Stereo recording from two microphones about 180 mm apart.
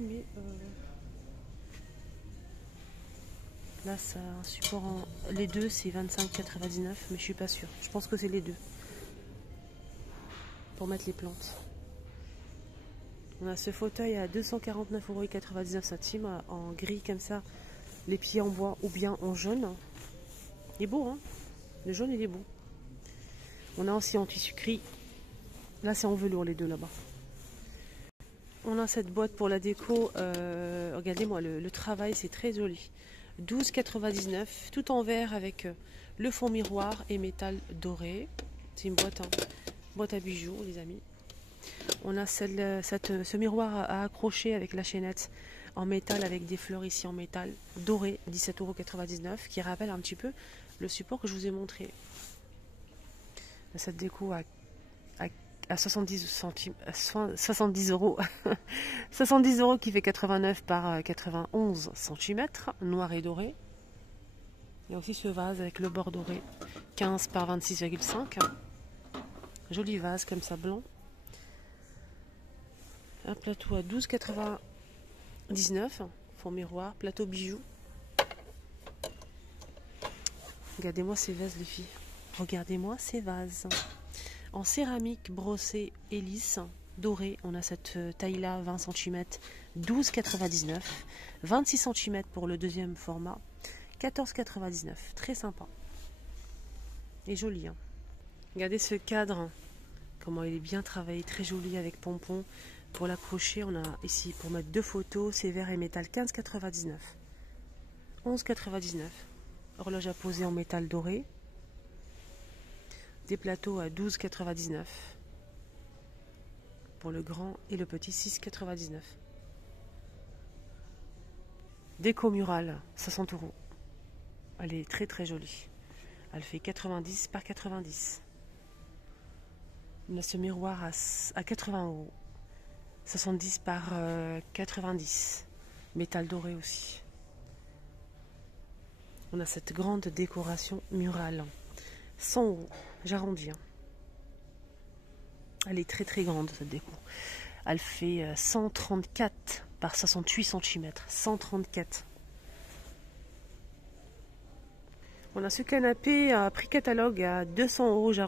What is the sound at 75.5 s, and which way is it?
Speech, 10° right (ahead or behind).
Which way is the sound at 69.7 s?
10° right (ahead or behind).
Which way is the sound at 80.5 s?
15° right (ahead or behind).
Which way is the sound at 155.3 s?
10° right (ahead or behind).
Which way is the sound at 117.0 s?
15° right (ahead or behind).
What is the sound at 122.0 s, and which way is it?
Speech, 15° right (ahead or behind).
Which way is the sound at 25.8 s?
15° right (ahead or behind).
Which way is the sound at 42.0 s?
10° right (ahead or behind).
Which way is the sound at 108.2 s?
15° right (ahead or behind).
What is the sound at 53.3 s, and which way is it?
Speech, 15° right (ahead or behind).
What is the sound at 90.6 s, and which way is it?
Speech, 5° right (ahead or behind).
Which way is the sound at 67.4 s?
Centre (ahead or behind).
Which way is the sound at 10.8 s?
20° right (ahead or behind).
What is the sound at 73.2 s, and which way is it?
Speech, 30° right (ahead or behind).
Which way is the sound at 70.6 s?
35° right (ahead or behind).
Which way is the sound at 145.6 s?
15° right (ahead or behind).